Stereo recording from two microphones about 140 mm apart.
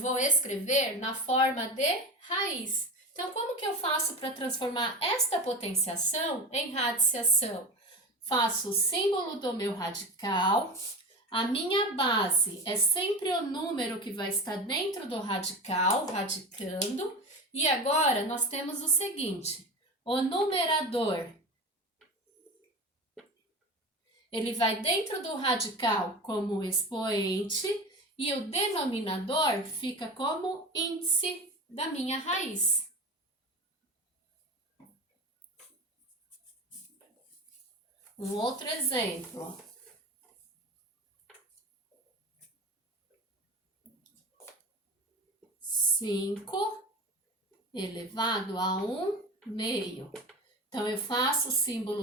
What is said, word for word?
Vou escrever na forma de raiz. Então, como que eu faço para transformar esta potenciação em radiciação? Faço o símbolo do meu radical. A minha base é sempre o número que vai estar dentro do radical, radicando. E agora, nós temos o seguinte. O numerador, ele vai dentro do radical como expoente. E o denominador fica como índice da minha raiz. Um outro exemplo. cinco elevado a um meio. Então, eu faço o símbolo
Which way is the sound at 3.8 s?
40° left (ahead or behind).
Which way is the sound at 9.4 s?
30° left (ahead or behind).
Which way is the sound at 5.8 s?
55° left (ahead or behind).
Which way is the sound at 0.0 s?
60° left (ahead or behind).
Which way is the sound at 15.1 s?
45° left (ahead or behind).